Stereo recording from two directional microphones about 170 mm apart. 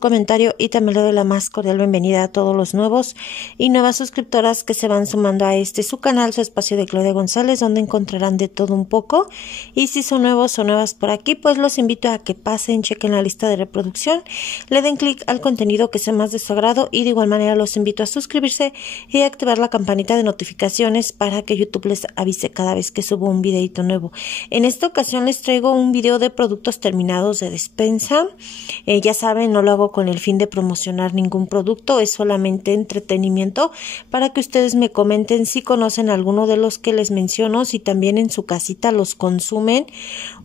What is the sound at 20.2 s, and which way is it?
Speech, 15° left (ahead or behind).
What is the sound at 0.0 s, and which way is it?
Speech, 20° left (ahead or behind).